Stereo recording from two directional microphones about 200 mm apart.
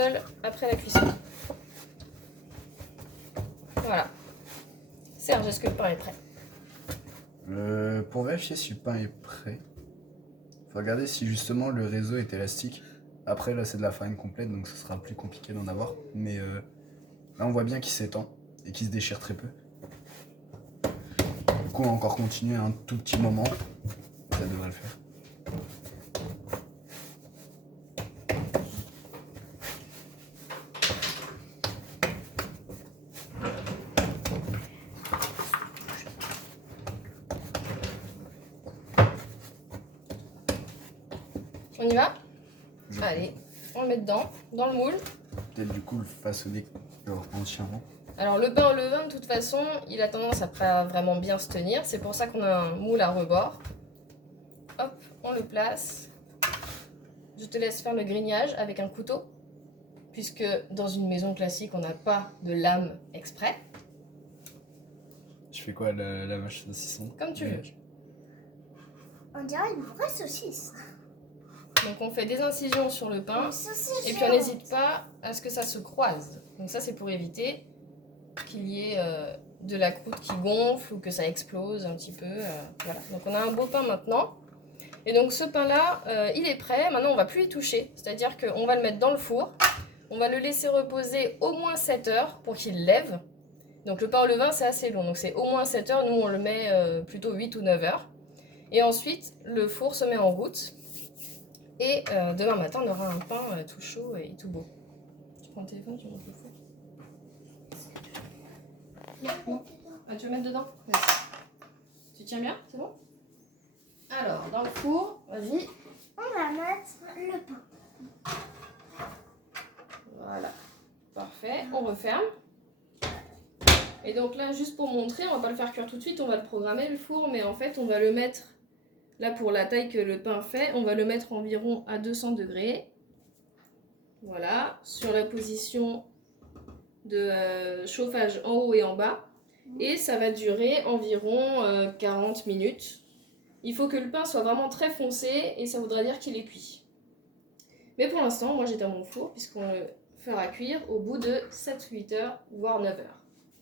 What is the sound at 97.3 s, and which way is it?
Speech, 50° left (ahead or behind).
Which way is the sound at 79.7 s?
55° left (ahead or behind).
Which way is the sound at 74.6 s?
50° left (ahead or behind).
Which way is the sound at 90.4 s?
55° left (ahead or behind).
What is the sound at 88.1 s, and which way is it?
Speech, 55° left (ahead or behind).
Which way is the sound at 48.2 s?
55° left (ahead or behind).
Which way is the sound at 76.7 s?
50° left (ahead or behind).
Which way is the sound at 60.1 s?
55° left (ahead or behind).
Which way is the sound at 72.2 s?
50° left (ahead or behind).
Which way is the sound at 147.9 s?
65° right (ahead or behind).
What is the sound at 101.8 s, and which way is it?
Speech, 55° left (ahead or behind).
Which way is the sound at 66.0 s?
40° left (ahead or behind).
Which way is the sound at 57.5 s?
55° left (ahead or behind).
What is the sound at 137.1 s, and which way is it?
A woman's voice, 55° right (ahead or behind).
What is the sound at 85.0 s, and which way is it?
A woman's voice, 55° left (ahead or behind).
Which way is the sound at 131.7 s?
60° right (ahead or behind).